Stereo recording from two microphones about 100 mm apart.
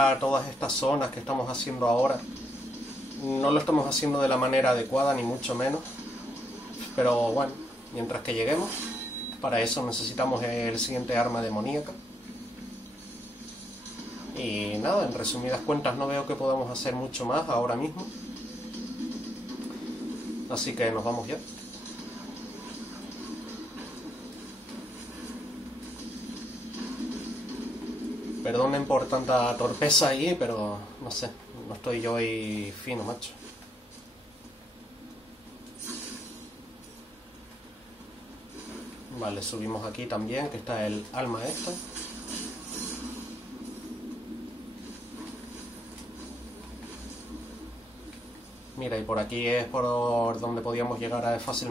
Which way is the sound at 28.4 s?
15° left (ahead or behind).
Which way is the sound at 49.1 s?
15° left (ahead or behind).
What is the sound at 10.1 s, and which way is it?
A man's voice, 25° left (ahead or behind).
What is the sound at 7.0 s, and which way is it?
A man's voice, 20° left (ahead or behind).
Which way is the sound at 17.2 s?
15° left (ahead or behind).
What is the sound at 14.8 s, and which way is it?
Speech, 15° left (ahead or behind).